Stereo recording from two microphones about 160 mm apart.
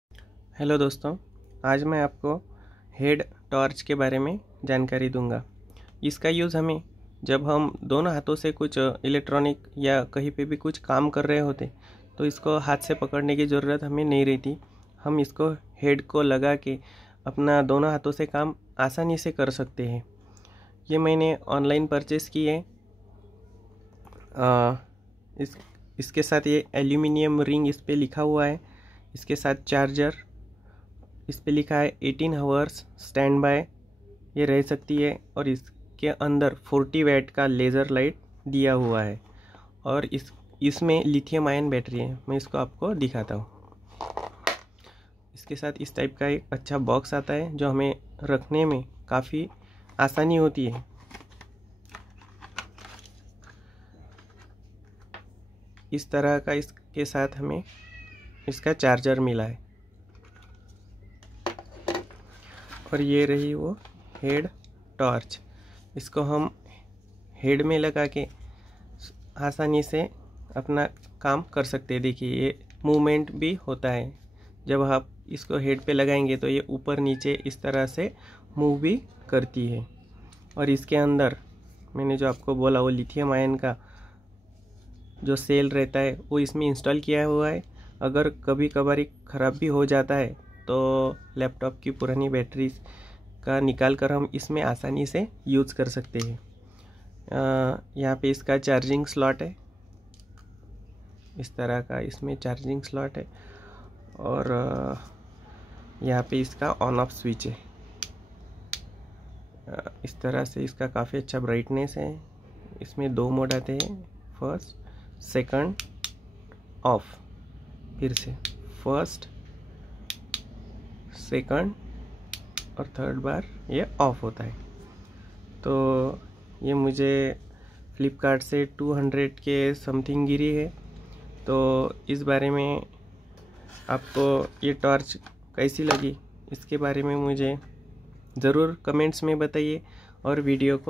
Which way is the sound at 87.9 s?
15° right (ahead or behind).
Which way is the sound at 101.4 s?
5° right (ahead or behind).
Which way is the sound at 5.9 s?
Centre (ahead or behind).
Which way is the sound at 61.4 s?
30° left (ahead or behind).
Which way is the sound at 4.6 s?
10° right (ahead or behind).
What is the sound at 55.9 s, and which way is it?
Speech, 5° right (ahead or behind).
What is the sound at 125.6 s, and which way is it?
Speech, 15° right (ahead or behind).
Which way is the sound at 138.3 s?
10° right (ahead or behind).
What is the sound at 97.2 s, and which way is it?
Speech, 5° right (ahead or behind).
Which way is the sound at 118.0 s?
5° right (ahead or behind).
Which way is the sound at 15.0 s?
10° right (ahead or behind).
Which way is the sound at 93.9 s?
10° right (ahead or behind).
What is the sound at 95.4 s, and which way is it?
Speech, 15° right (ahead or behind).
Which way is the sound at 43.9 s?
Centre (ahead or behind).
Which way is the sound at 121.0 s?
5° right (ahead or behind).